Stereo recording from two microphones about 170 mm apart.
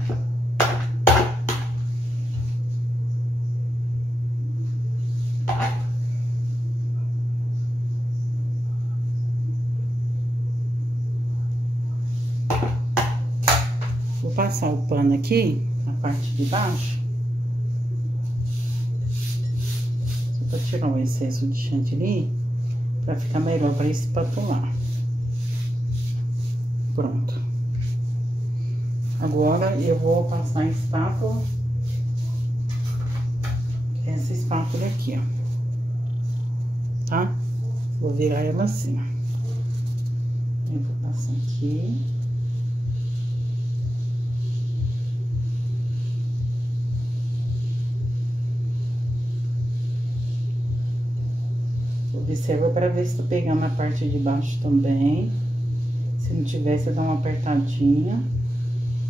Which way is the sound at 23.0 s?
40° right (ahead or behind).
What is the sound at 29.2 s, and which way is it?
Speech, 60° right (ahead or behind).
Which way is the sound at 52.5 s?
45° right (ahead or behind).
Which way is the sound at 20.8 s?
55° right (ahead or behind).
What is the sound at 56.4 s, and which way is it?
Speech, 45° right (ahead or behind).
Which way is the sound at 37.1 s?
55° right (ahead or behind).